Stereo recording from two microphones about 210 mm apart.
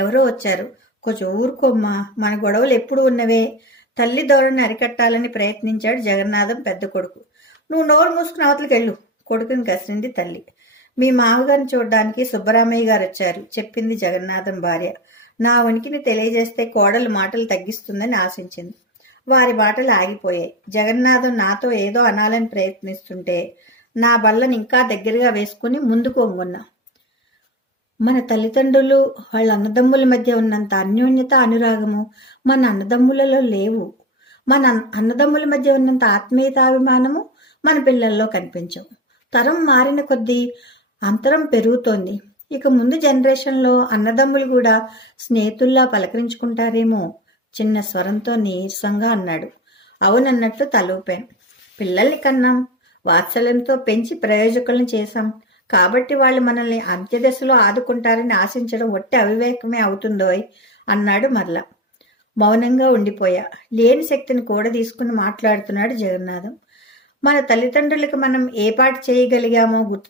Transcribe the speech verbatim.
ఎవరో వచ్చారు. కొంచెం ఊరుకోమ్మా, మన గొడవలు ఎప్పుడు ఉన్నవే. తల్లి ధోరణి అరికట్టాలని ప్రయత్నించాడు జగన్నాథం పెద్ద కొడుకు. నువ్వు నోరు మూసుకుని అవతలికి వెళ్ళు, కొడుకుని కసిరింది తల్లి. మీ మామగారిని చూడడానికి సుబ్బరామయ్య గారు వచ్చారు, చెప్పింది జగన్నాథం భార్య. నా ఉనికిని తెలియజేస్తే కోడలు మాటలు తగ్గిస్తుందని ఆశించింది. వారి మాటలు ఆగిపోయాయి. జగన్నాథం నాతో ఏదో అనాలని ప్రయత్నిస్తుంటే నా బల్లని ఇంకా దగ్గరగా వేసుకుని ముందుకు వంగున్నా. మన తల్లిదండ్రులు వాళ్ళ అన్నదమ్ముల మధ్య ఉన్నంత అన్యోన్యత అనురాగము మన అన్నదమ్ములలో లేవు. మన అన్నదమ్ముల మధ్య ఉన్నంత ఆత్మీయతాభిమానము మన పిల్లల్లో కనిపించవు. తరం మారిన కొద్దీ అంతరం పెరుగుతోంది. ఇక ముందు జనరేషన్లో అన్నదమ్ములు కూడా స్నేహితుల్లా పలకరించుకుంటారేమో, చిన్న స్వరంతో నీరసంగా అన్నాడు. అవునన్నట్టు తలూపాను. పిల్లల్ని కన్నాం, వాత్సల్యంతో పెంచి ప్రయోజకులను చేశాం కాబట్టి వాళ్ళు మనల్ని అంత్యదశలో ఆదుకుంటారని ఆశించడం ఒట్టి అవివేకమే అవుతుందోయ్ అన్నాడు మరలా. మౌనంగా ఉండిపోయా. లేని శక్తిని కూడా తీసుకుని మాట్లాడుతున్నాడు జగన్నాథం. మన తల్లిదండ్రులకు మనం ఏ పాటి చేయగలిగామో గుర్తు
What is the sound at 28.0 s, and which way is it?
A woman's voice, 55° left (ahead or behind).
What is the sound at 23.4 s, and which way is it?
A woman's voice, 65° left (ahead or behind).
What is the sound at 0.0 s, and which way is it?
Speech, 55° left (ahead or behind).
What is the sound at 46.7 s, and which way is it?
Speech, 50° left (ahead or behind).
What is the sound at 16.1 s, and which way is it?
Speech, 55° left (ahead or behind).